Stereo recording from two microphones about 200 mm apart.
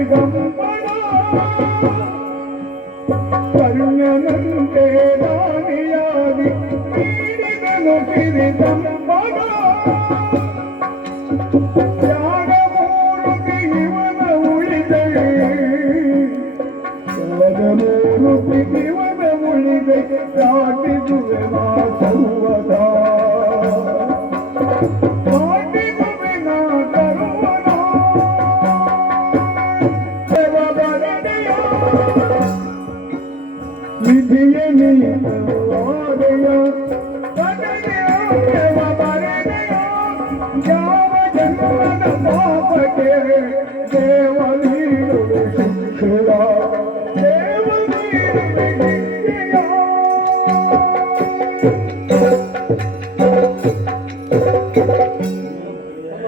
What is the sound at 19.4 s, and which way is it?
Music, 50° right (ahead or behind).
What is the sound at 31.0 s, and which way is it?
Music, 45° right (ahead or behind).